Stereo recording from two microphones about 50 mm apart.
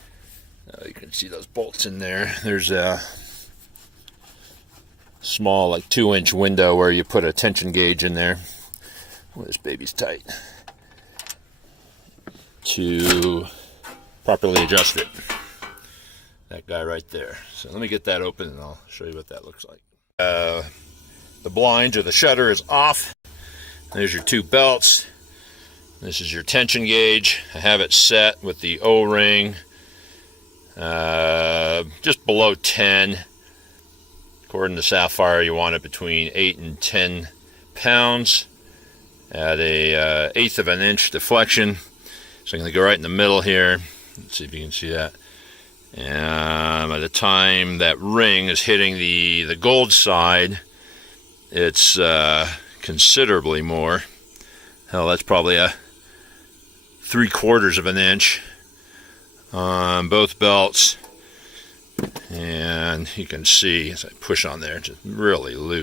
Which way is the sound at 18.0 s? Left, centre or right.
Left.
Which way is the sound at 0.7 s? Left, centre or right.
Centre.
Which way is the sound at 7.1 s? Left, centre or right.
Right.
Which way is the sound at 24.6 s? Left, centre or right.
Left.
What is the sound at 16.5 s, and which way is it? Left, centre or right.
Speech, left.